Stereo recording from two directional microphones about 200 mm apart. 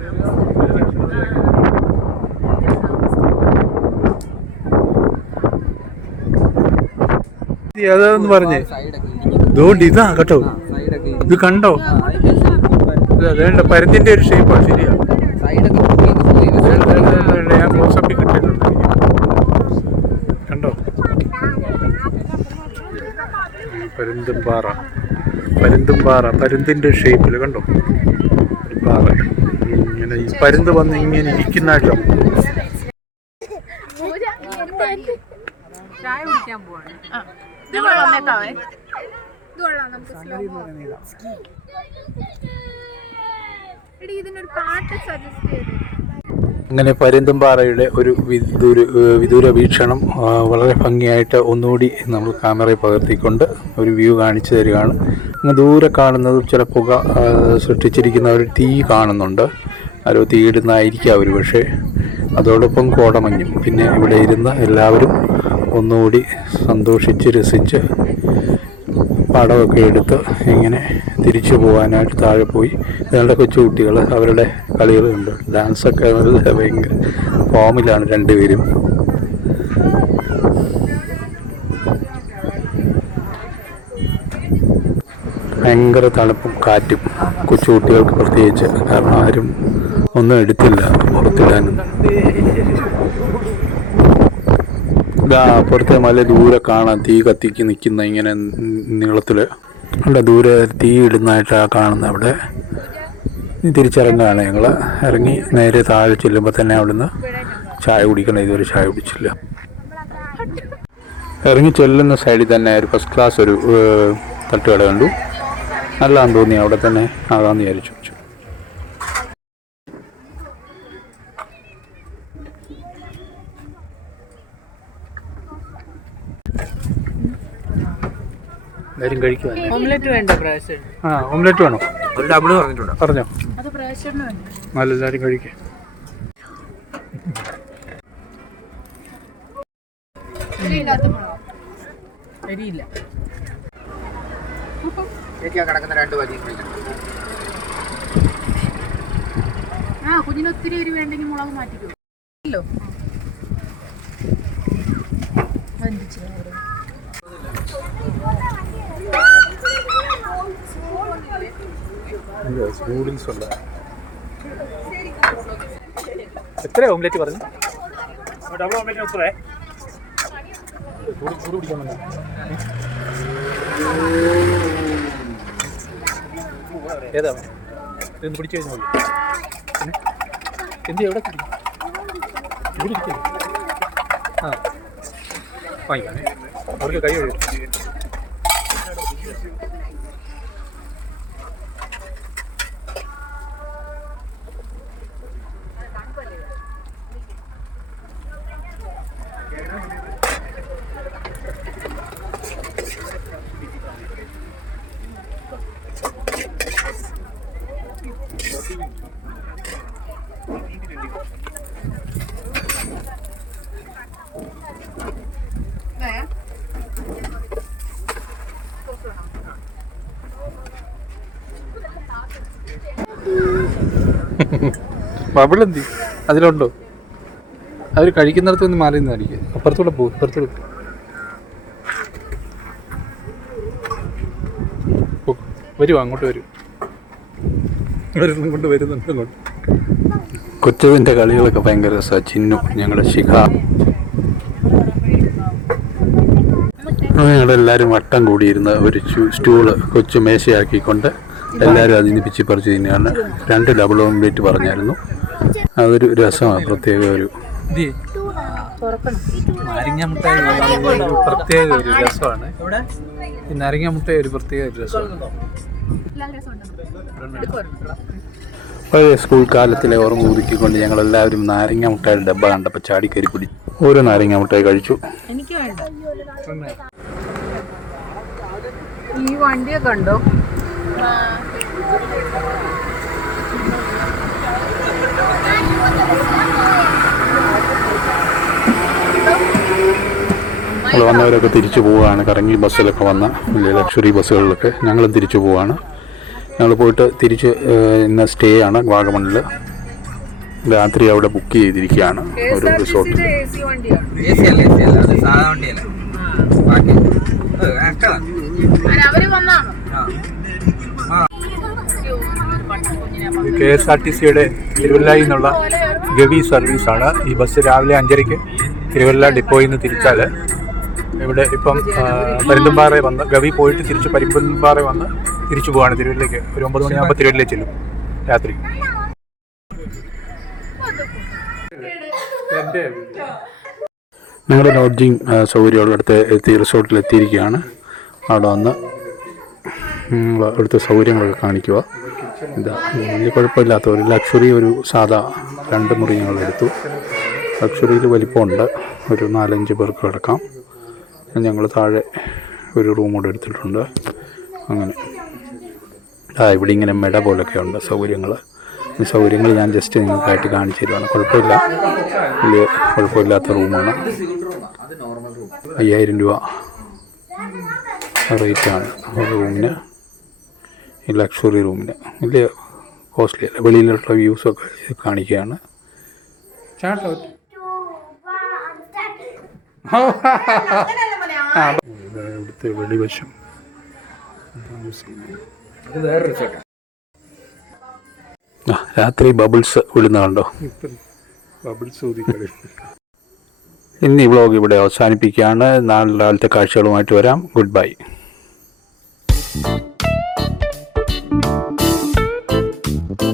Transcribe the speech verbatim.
അതെന്ന് പറഞ്ഞേ ഇതുകൊണ്ട് ഇതാ കേട്ടോ, ഇത് കണ്ടോ, വേണ്ട പരുന്തിന്റെ ഒരു ഷേപ്പാണ്. ശരിയാ, ഞാൻ ക്ലോസപ്പിൽ കിട്ടിയിട്ടുണ്ട്. കണ്ടോ, പരുന്തുംപാറ, പരുന്തുംപാറ പരുന്തിന്റെ ഷേപ്പിൽ കണ്ടോ ഒരു പാറ. ഇങ്ങനെ ഈ പരുന്ത് വന്ന് ഇങ്ങനെ ഇരിക്കുന്നതായിട്ടോ. ചായ കുടിക്കാൻ പോവാണ്. അങ്ങനെ പരുന്തുംപാറയുടെ ഒരു വിദൂര വിദൂര വീക്ഷണം വളരെ ഭംഗിയായിട്ട് ഒന്നുകൂടി നമ്മൾ ക്യാമറയിൽ പകർത്തിക്കൊണ്ട് ഒരു വ്യൂ കാണിച്ചു തരികയാണ്. അങ്ങ് ദൂരെ കാണുന്നത് ചില പുക സൃഷ്ടിച്ചിരിക്കുന്ന ഒരു തീ കാണുന്നുണ്ട്. ആരോ തീയിടുന്നതായിരിക്കാം ഒരു പക്ഷേ. അതോടൊപ്പം കോടമഞ്ഞും. പിന്നെ ഇവിടെ ഇരുന്ന് എല്ലാവരും ഒന്നുകൂടി സന്തോഷിച്ച് രസിച്ച് പടമൊക്കെ എടുത്ത് ഇങ്ങനെ തിരിച്ചു പോകാനായിട്ട് താഴെ പോയി. ഞങ്ങളുടെ കൊച്ചുകുട്ടികൾ അവരുടെ കളികളുണ്ട്. ഡാൻസൊക്കെ നല്ല ഭയങ്കര ഫോമിലാണ് രണ്ടുപേരും. ഭയങ്കര തണുപ്പും കാറ്റും കൊച്ചുകുട്ടികൾക്ക് പ്രത്യേകിച്ച്. കാരണം ആരും ഒന്നും എടുത്തില്ല പുറത്തിടാനും. ഇതാ അപ്പുറത്തെ മല ദൂരെ കാണാം, തീ കത്തിക്ക് നിൽക്കുന്ന ഇങ്ങനെ നീളത്തിൽ. അവിടെ ദൂരെ തീ ഇടുന്നതായിട്ടാണ് കാണുന്നത്. അവിടെ തിരിച്ചിറങ്ങുകയാണ് ഞങ്ങൾ. ഇറങ്ങി നേരെ താഴെ ചെല്ലുമ്പോൾ തന്നെ അവിടുന്ന് ചായ കുടിക്കണം. ഇതുവരെ ചായ കുടിച്ചില്ല. ഇറങ്ങി ചെല്ലുന്ന സൈഡിൽ തന്നെ ഒരു ഫസ്റ്റ് ക്ലാസ് ഒരു തട്ടുകട കണ്ടു. നല്ലതാന്ന് തോന്നി, അവിടെ തന്നെ ആകാമെന്ന് വിചാരിച്ചു. ഓംലെറ്റ് വേണ്ട പ്രാവശ്യം. ആ ഓംലെറ്റ് വേണോ? ഡബിൾ പറഞ്ഞിട്ടുണ്ടോ? പറഞ്ഞോ. അത് പ്രാവശ്യം നല്ല എല്ലാവരും കഴിക്കാം. ശരിയില്ല കിടക്കുന്ന രണ്ട് വരി. ആ കുഞ്ഞിനൊത്തിരി ഒരു വേണ്ടെങ്കിൽ മുളക് മാറ്റിക്കോ. നൂഡിൽസ് ഉണ്ട്. എത്ര ഓംലെറ്റ് പറഞ്ഞു? ഡബിൾ ഓംലെറ്റ് എത്ര? ചൂട് പിടിക്കാൻ ഏതാ ഇതൊന്ന് പിടിച്ചു കഴിഞ്ഞാൽ മതി. എന്ത് എവിടെ ഇവിടെ ഇരിക്കുന്നു? ആ വാങ്ങിക്കാനേ അവർക്ക് കൈ കഴുകും. Nej. ബബിളെന്തി അതിലുണ്ടോ? അവർ കഴിക്കുന്നിടത്ത് ഒന്ന് മാറി നിന്നായിരിക്കും. അപ്പുറത്തൂടെ പോകും, അപ്പുറത്തൂടെ വരുമോ? അങ്ങോട്ട് വരും, കൊണ്ട് വരുന്നുണ്ട് അങ്ങോട്ട്. കൊച്ചുവിൻ്റെ കളികളൊക്കെ ഭയങ്കര രസമാണ്. ചിന്നു, ഞങ്ങളുടെ ശിഖ, ഞങ്ങളെല്ലാവരും വട്ടം കൂടിയിരുന്ന ഒരു സ്റ്റൂള് കൊച്ചു മേശയാക്കിക്കൊണ്ട് എല്ലാവരും അതിന് പിച്ചി പറിച്ച് തന്നെയാണ്. രണ്ട് ഡബിൾ ഓംലേറ്റ് പറഞ്ഞായിരുന്നു. അതൊരു രസമാണ്, പ്രത്യേക ഒരു നാരങ്ങ മുട്ടായി പ്രത്യേക ഒരു രസമാണ്. ഈ നാരങ്ങ മുട്ടായി ഒരു പ്രത്യേക ഒരു രസമാണ്. പഴയ സ്കൂൾ കാലത്തിലെ ഓർമ്മ പുതുക്കിക്കൊണ്ട് ഞങ്ങളെല്ലാവരും നാരങ്ങ മുട്ടായി ഡബ്ബ കണ്ടപ്പോൾ ചാടിക്കരി പിടി ഓരോ നാരങ്ങ മുട്ടായി കഴിച്ചു. ഈ വണ്ടിയൊക്കെ ഉണ്ടോ? നമ്മൾ വന്നവരൊക്കെ തിരിച്ചു പോവുകയാണ്. കറങ്ങി ബസ്സിലൊക്കെ വന്ന വലിയ ലക്ഷറി ബസ്സുകളിലൊക്കെ ഞങ്ങളും തിരിച്ചു പോവുകയാണ്. ഞങ്ങൾ പോയിട്ട് തിരിച്ച് ഇന്ന് സ്റ്റേ ആണ് വാഗമണ്ണിൽ. രാത്രി അവിടെ ബുക്ക് ചെയ്തിരിക്കുകയാണ് ഒരു റിസോർട്ടിൽ. കെ എസ് ആർ ടി സിയുടെ തിരുവല്ലയിൽ നിന്നുള്ള ഗവി സർവീസാണ് ഈ ബസ്. രാവിലെ അഞ്ചരയ്ക്ക് തിരുവല്ല ഡിപ്പോയിൽ നിന്ന് തിരിച്ചാൽ ഇവിടെ ഇപ്പം പരുന്തുംപാറ വന്ന് ഗവി പോയിട്ട് തിരിച്ച് പരുന്തുംപാറ വന്ന് തിരിച്ചു പോവാണ് തിരുവല്ലയ്ക്ക്. ഒരു ഒമ്പത് മണിയാകുമ്പോൾ തിരുവല്ലയിൽ ചെല്ലും രാത്രി. ഞങ്ങളുടെ ലോഡ്ജിങ് സൗകര്യമുള്ളിടത്ത് എത്തി റിസോർട്ടിൽ എത്തിയിരിക്കുകയാണ്. അവിടെ വന്ന് അവിടുത്തെ സൗകര്യങ്ങളൊക്കെ കാണിക്കുക. ഇതാ വലിയ കുഴപ്പമില്ലാത്ത ഒരു ലക്ഷറി, ഒരു സാധാ രണ്ട് മുറി ഞങ്ങളെടുത്തു. ലക്ഷറിയിൽ വലിപ്പമുണ്ട്, ഒരു നാലഞ്ച് പേർക്ക് കിടക്കാം. ഞങ്ങൾ താഴെ ഒരു റൂം കൂടെ എടുത്തിട്ടുണ്ട്. അങ്ങനെ ആ ഇവിടെ ഇങ്ങനെ മെട പോലൊക്കെ ഉണ്ട് സൗകര്യങ്ങൾ. ഈ സൗകര്യങ്ങൾ ഞാൻ ജസ്റ്റ് നിങ്ങൾക്കായിട്ട് കാണിച്ചു തരുവാണ്. കുഴപ്പമില്ല, വലിയ കുഴപ്പമില്ലാത്ത റൂമാണ്. അയ്യായിരം രൂപ റേറ്റാണ് റൂമിന്, ഈ ലക്ഷറി റൂമിന്. വലിയ കോസ്റ്റ്ലി അല്ല. വെളിയിലുള്ള വ്യൂസൊക്കെ കാണിക്കുകയാണ്. ഇവിടുത്തെ വെളിവശം രാത്രി ബബിൾസ് വിടുന്ന കണ്ടോ? ഇന്ന് ഈ വ്ളോഗ് ഇവിടെ അവസാനിപ്പിക്കുകയാണ്. നാളെ കാലത്തെ കാഴ്ചകളുമായിട്ട് വരാം. Good bye.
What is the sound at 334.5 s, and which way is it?
Speech, 30° left (ahead or behind).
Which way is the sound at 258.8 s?
20° right (ahead or behind).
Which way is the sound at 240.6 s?
30° left (ahead or behind).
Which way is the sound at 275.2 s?
35° left (ahead or behind).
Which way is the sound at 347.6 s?
15° left (ahead or behind).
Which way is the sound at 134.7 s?
5° left (ahead or behind).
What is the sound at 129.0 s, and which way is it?
Speech, centre (ahead or behind).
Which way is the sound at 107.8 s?
35° left (ahead or behind).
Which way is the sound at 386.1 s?
45° left (ahead or behind).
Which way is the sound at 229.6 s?
10° left (ahead or behind).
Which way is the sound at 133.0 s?
15° left (ahead or behind).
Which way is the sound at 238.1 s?
10° right (ahead or behind).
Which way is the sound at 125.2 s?
25° right (ahead or behind).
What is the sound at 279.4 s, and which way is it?
Speech, 5° left (ahead or behind).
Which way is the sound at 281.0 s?
60° right (ahead or behind).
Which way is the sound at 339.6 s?
10° left (ahead or behind).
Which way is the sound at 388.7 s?
30° left (ahead or behind).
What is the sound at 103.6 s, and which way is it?
Speech, 35° left (ahead or behind).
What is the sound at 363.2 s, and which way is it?
Speech, 25° left (ahead or behind).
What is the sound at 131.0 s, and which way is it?
Speech, centre (ahead or behind).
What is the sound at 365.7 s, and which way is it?
Speech, 20° left (ahead or behind).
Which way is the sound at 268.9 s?
30° left (ahead or behind).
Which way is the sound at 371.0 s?
25° left (ahead or behind).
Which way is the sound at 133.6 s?
30° left (ahead or behind).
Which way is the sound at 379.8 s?
Centre (ahead or behind).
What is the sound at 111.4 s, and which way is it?
Speech, 35° left (ahead or behind).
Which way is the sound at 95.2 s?
30° left (ahead or behind).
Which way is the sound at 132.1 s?
10° right (ahead or behind).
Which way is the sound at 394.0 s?
30° left (ahead or behind).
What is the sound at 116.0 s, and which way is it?
Speech, 25° left (ahead or behind).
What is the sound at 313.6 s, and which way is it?
Speech, centre (ahead or behind).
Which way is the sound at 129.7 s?
45° left (ahead or behind).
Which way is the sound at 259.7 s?
Centre (ahead or behind).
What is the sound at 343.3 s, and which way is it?
Speech, 25° left (ahead or behind).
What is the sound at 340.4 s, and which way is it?
Speech, 20° left (ahead or behind).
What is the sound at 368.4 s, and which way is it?
Speech, 20° left (ahead or behind).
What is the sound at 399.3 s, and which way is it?
Music, centre (ahead or behind).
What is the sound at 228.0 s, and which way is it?
Speech, 5° right (ahead or behind).